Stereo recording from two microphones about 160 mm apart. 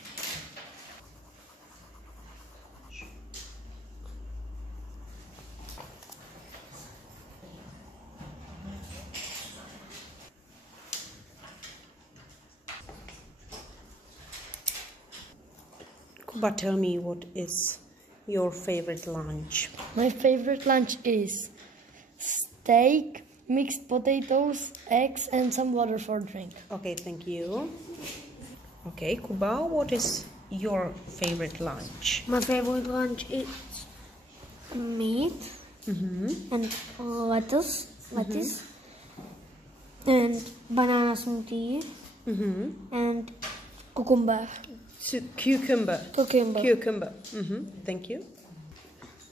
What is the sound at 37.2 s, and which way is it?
A woman's voice, 35° right (ahead or behind).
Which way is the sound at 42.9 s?
40° right (ahead or behind).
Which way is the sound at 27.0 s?
5° left (ahead or behind).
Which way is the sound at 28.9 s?
Centre (ahead or behind).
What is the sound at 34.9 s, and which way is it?
A woman's voice, 35° right (ahead or behind).